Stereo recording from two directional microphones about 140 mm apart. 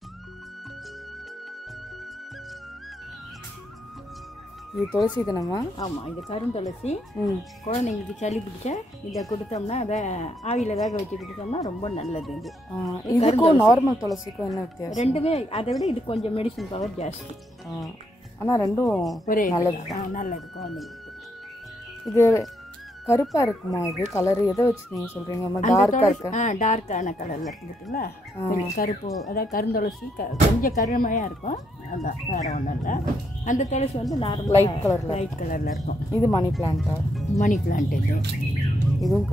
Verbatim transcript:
இது துளசி தானம்மா? ஆமாம், இது கருந்துளசி. குழந்தைங்களுக்கு சளி பிடிச்சா இதை கொடுத்தோம்னா அதை ஆவியில் வேக வச்சு கொடுத்தோம்னா ரொம்ப நல்லது. இது இதுக்கும் நார்மல் துளசிக்கும் என்ன வித்தியாசம்? ரெண்டுமே அதை விட இது கொஞ்சம் மெடிசன் பவர் ஜாஸ்தி. ஆனால் ரெண்டும் ஒரே நல்லது. நல்லது குழந்தைங்களுக்கு. இது கருப்பாக இருக்குமா? இது கலரு எதை வச்சு நீங்கள் சொல்கிறீங்க? டார்க்காக இருக்கு. ஆ டார்க்கான கலரில் இருக்குதுங்களா? கொஞ்சம் கருப்பு, அதாவது கருந்துளசி க கொஞ்சம் கருமையாக இருக்கும். அதான் வேறு ஒன்றும் இல்லை. அந்த துளசி வந்து நார்மல் லைட் கலரில் லைட் கலரில் இருக்கும். இது மணி பிளான்ட்டா? Money plant. இது இதுவும்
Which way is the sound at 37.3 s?
60° left (ahead or behind).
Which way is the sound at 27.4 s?
Centre (ahead or behind).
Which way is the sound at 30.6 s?
80° left.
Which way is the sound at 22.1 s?
25° left (ahead or behind).